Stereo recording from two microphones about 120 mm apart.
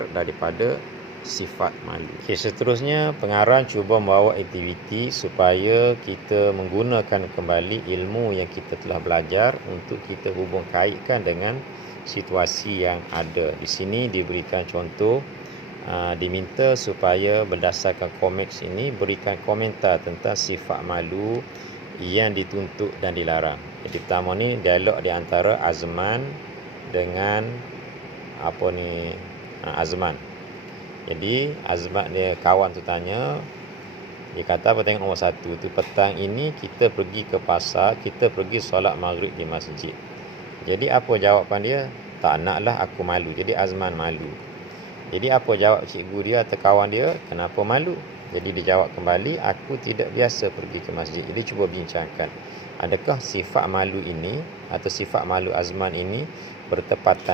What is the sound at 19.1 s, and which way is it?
Speech, 40° right (ahead or behind).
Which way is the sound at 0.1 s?
35° right (ahead or behind).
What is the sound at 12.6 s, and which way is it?
Speech, 40° right (ahead or behind).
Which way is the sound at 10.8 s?
40° right (ahead or behind).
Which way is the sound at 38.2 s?
40° right (ahead or behind).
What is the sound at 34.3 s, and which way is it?
Speech, 40° right (ahead or behind).